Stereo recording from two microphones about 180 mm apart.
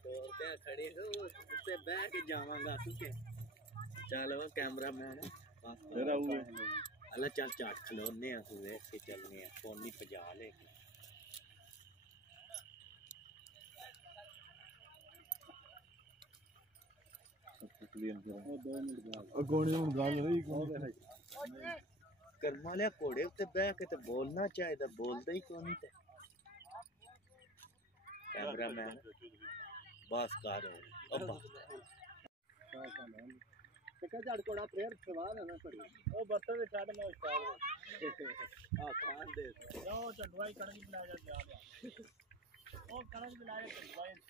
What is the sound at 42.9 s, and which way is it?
Speech, 45° right (ahead or behind).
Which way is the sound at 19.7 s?
25° right (ahead or behind).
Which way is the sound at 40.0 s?
35° right (ahead or behind).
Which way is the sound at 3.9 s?
50° left (ahead or behind).